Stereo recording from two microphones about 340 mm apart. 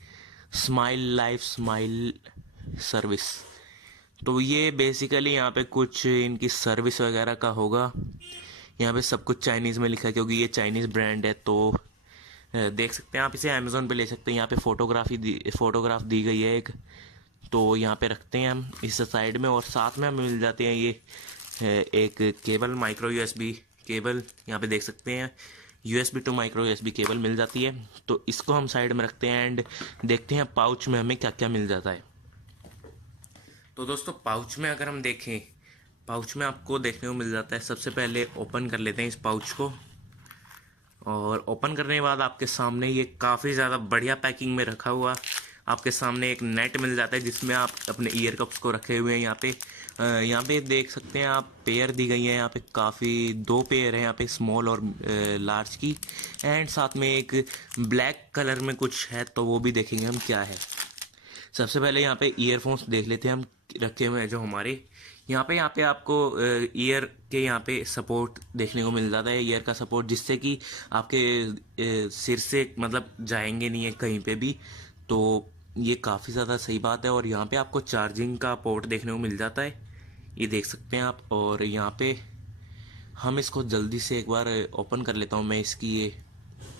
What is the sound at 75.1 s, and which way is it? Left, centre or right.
Speech, right.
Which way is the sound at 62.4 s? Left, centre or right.
Right.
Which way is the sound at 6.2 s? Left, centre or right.
Right.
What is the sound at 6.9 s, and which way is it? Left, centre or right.
Speech, right.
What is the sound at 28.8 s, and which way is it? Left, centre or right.
Speech, right.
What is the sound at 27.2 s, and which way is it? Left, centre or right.
Speech, right.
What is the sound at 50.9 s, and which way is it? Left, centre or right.
Speech, right.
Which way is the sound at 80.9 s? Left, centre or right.
Right.